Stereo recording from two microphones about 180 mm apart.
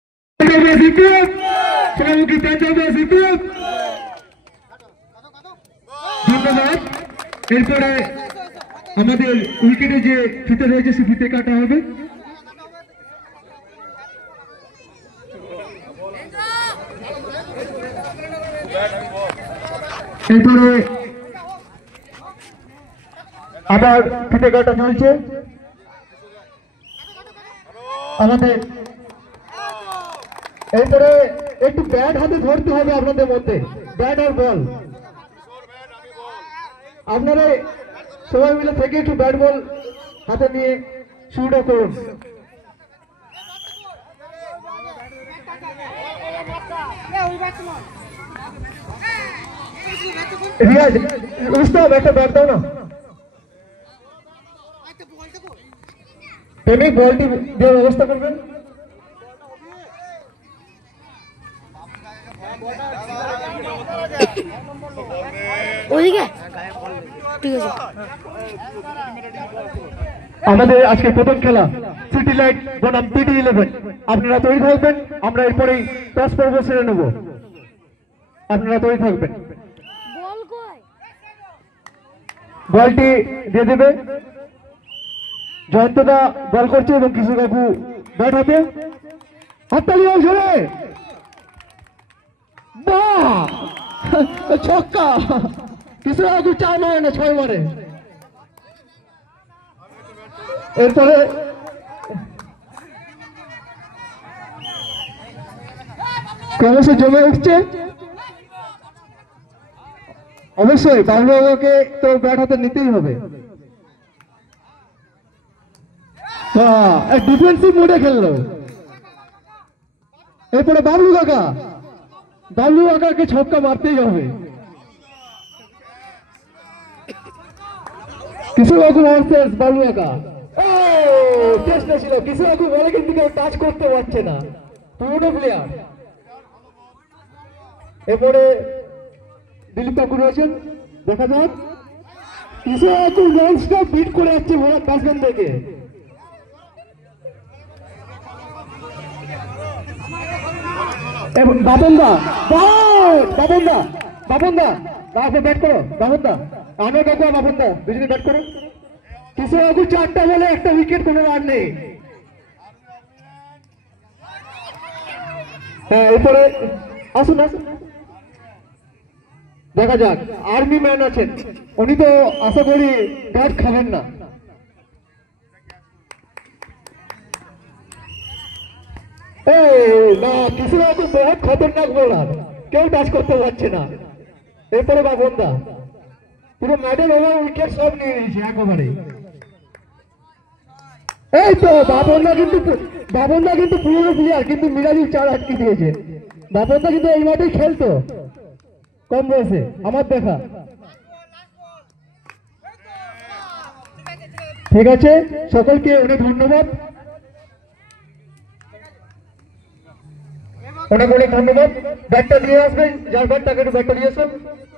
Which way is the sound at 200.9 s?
65° left (ahead or behind).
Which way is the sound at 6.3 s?
65° left (ahead or behind).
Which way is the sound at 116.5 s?
40° right (ahead or behind).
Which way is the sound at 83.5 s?
10° right (ahead or behind).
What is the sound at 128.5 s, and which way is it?
A man's voice, 30° right (ahead or behind).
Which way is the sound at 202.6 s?
65° left (ahead or behind).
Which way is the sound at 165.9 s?
35° right (ahead or behind).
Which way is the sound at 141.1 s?
45° right (ahead or behind).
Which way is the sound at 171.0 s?
30° right (ahead or behind).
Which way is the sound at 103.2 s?
45° right (ahead or behind).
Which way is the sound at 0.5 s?
70° left (ahead or behind).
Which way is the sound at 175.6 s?
45° right (ahead or behind).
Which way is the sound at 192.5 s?
65° right (ahead or behind).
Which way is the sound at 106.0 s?
30° right (ahead or behind).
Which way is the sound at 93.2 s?
25° right (ahead or behind).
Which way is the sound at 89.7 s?
25° right (ahead or behind).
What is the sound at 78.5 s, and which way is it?
A man's voice, 5° right (ahead or behind).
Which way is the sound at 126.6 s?
20° left (ahead or behind).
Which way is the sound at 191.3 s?
50° right (ahead or behind).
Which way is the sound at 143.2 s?
40° right (ahead or behind).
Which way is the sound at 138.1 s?
40° right (ahead or behind).